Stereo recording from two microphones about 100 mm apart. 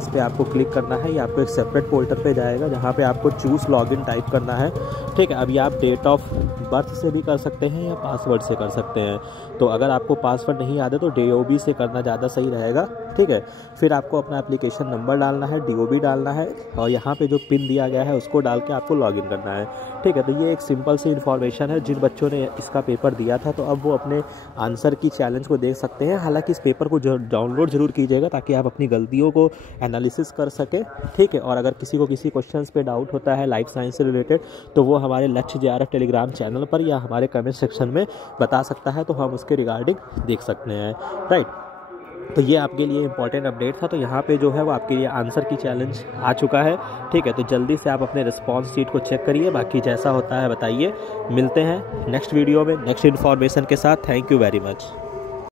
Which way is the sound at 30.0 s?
40° left (ahead or behind).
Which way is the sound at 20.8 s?
55° left (ahead or behind).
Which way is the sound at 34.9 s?
60° left (ahead or behind).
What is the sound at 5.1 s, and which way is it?
A man's voice, 55° left (ahead or behind).